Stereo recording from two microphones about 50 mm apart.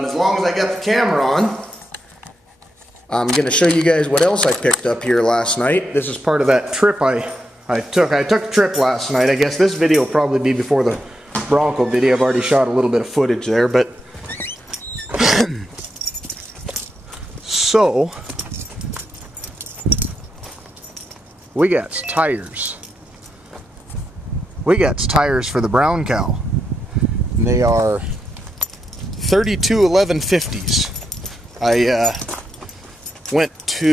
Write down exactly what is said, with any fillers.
As long as I got the camera on, I'm going to show you guys what else I picked up here last night. This is part of that trip I, I took. I took a trip last night. I guess this video will probably be before the Bronco video. I've already shot a little bit of footage there, but so we got tires. We got tires for the brown cow. And they are thirty-two eleven fifties. I uh, went to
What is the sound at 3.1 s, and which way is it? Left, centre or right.
Speech, centre.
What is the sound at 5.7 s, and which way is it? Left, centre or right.
Speech, left.